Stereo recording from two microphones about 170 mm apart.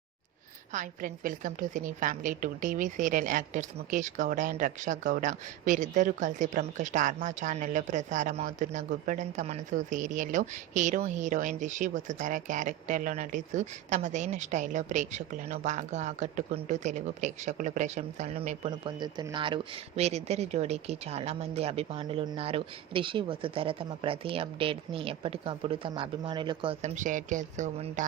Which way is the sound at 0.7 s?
50° right (ahead or behind).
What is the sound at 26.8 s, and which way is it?
Speech, 50° right (ahead or behind).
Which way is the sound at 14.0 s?
45° right (ahead or behind).